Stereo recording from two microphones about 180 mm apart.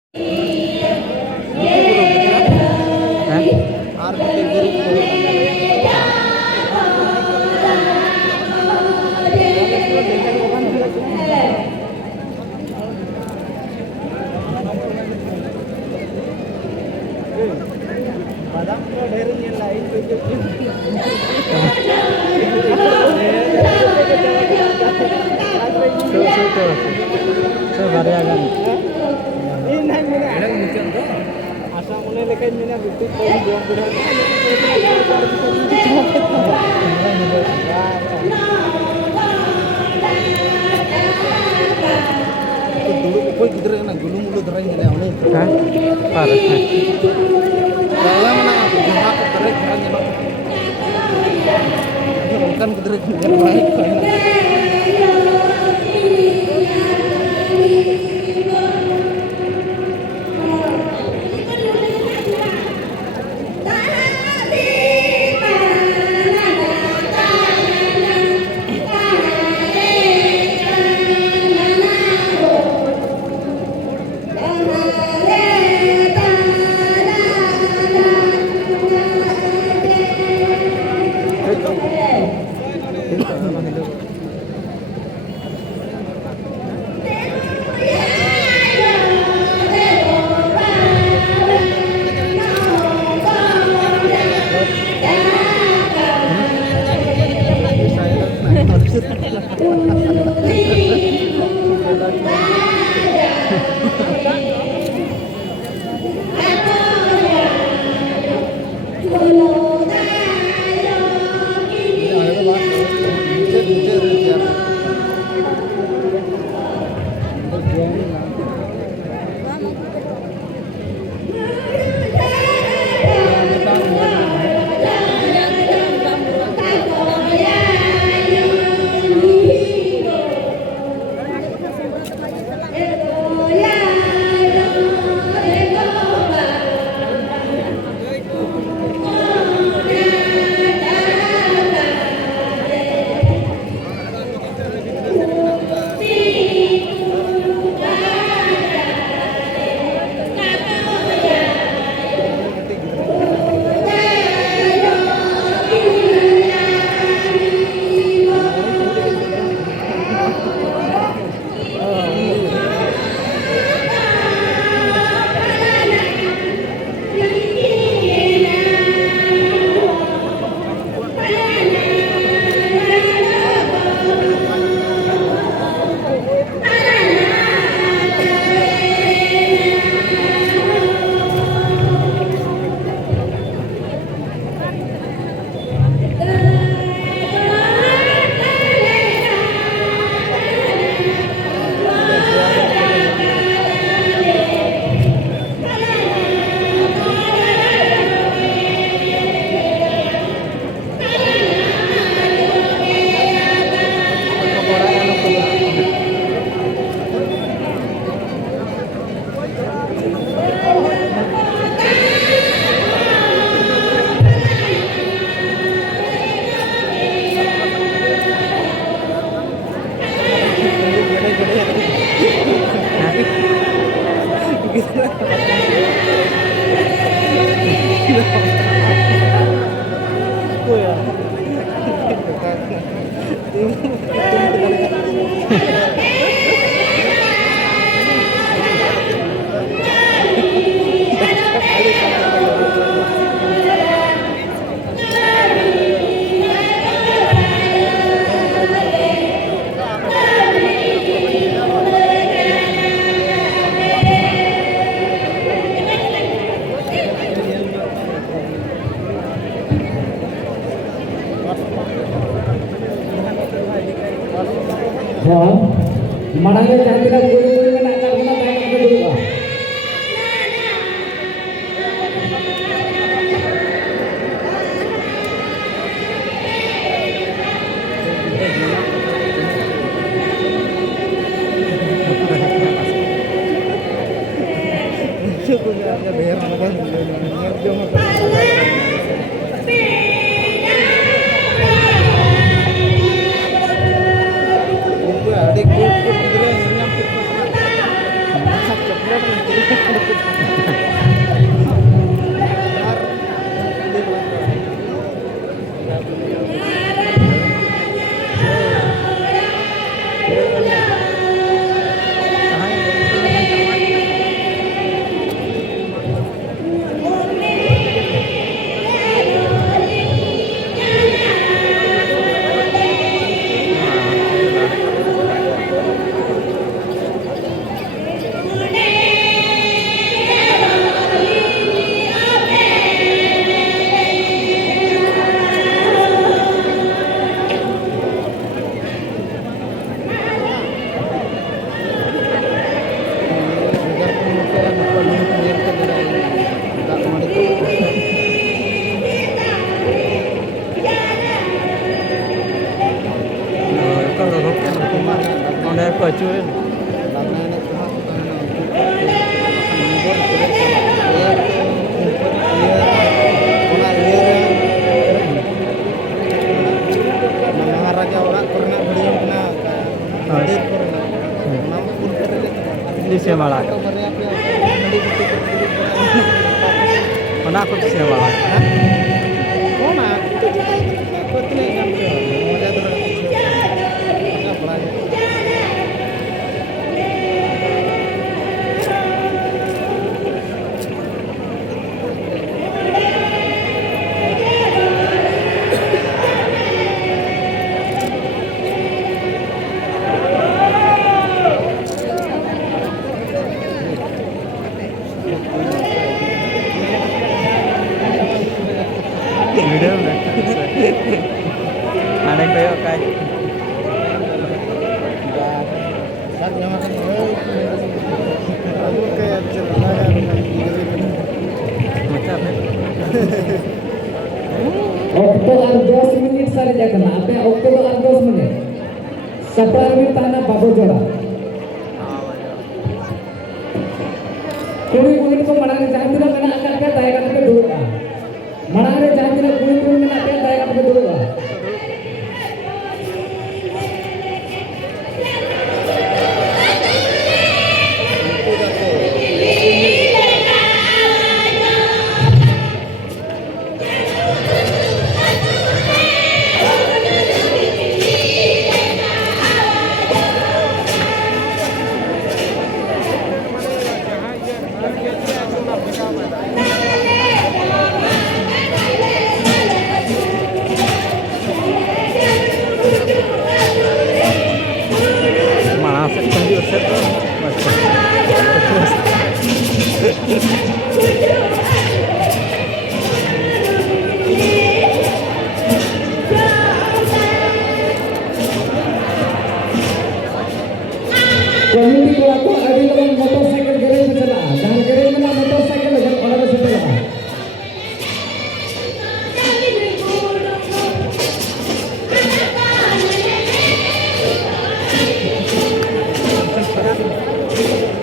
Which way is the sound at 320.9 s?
35° left (ahead or behind).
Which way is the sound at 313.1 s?
35° left (ahead or behind).